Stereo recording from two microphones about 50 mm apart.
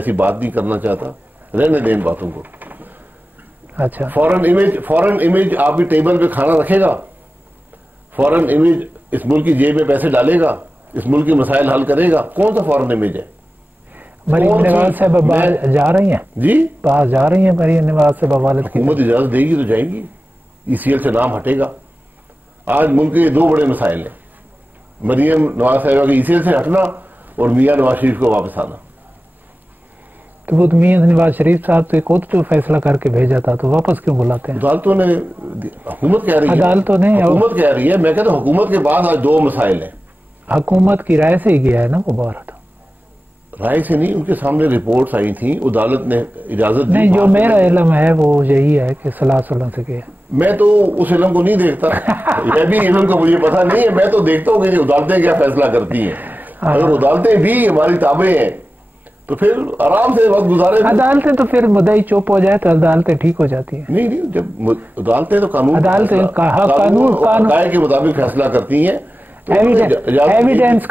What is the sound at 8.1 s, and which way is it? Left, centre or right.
A man's voice, right.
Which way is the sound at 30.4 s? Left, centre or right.
Right.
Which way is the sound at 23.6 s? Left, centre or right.
Right.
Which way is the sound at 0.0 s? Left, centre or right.
Right.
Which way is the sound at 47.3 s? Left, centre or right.
Right.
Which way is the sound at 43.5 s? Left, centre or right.
Right.